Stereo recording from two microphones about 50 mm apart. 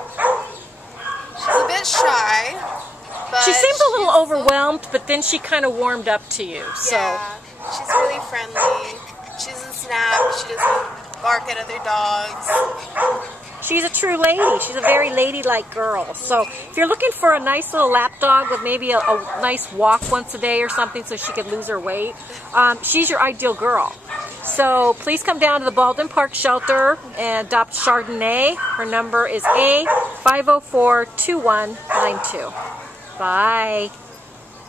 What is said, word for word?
She's a bit shy. But she seemed a little overwhelmed, but then she kind of warmed up to you. So. Yeah, she's really friendly. She doesn't snap. She doesn't bark at other dogs. She's a true lady. She's a very ladylike girl. So if you're looking for a nice little lap dog with maybe a, a nice walk once a day or something so she could lose her weight, um, she's your ideal girl. So please come down to the Baldwin Park Shelter and adopt Chardonnay. Her number is A five oh four, two one nine two. Bye.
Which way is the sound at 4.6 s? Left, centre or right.
Right.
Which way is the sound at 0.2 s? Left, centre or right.
Right.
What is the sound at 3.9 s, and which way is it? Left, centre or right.
A woman's voice, centre.